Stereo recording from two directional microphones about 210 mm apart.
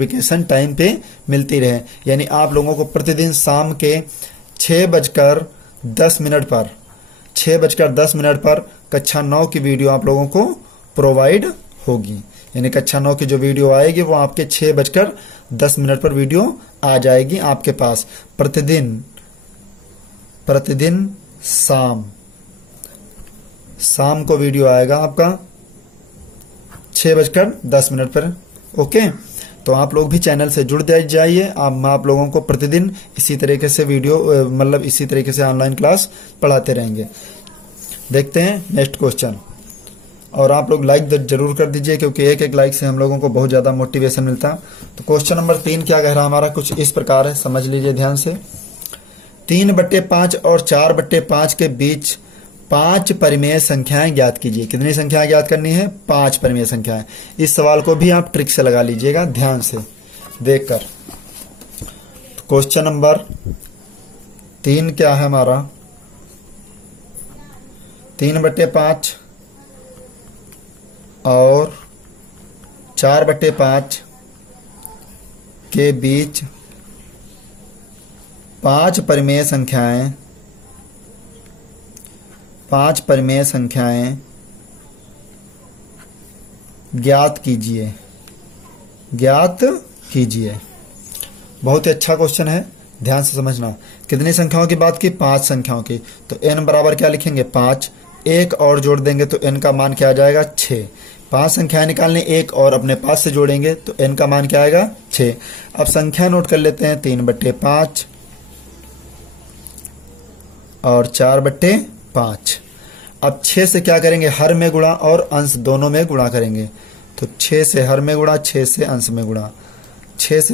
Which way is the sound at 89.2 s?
45° left (ahead or behind).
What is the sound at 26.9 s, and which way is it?
Speech, 40° left (ahead or behind).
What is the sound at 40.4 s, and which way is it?
A man's voice, 35° left (ahead or behind).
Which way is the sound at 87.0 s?
45° left (ahead or behind).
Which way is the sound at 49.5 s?
40° left (ahead or behind).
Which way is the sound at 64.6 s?
45° left (ahead or behind).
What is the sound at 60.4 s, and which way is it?
Speech, 40° left (ahead or behind).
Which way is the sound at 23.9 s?
40° left (ahead or behind).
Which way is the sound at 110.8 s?
45° left (ahead or behind).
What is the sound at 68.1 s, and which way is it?
Speech, 45° left (ahead or behind).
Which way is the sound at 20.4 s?
45° left (ahead or behind).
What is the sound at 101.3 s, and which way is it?
Speech, 45° left (ahead or behind).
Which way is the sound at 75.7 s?
45° left (ahead or behind).